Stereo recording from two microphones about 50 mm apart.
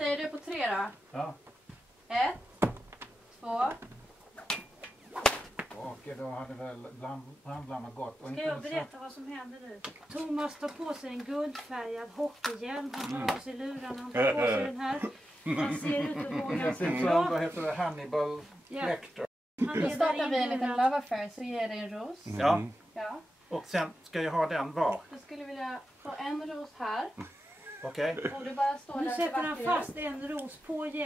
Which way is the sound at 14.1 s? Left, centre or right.
Right.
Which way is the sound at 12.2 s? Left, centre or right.
Centre.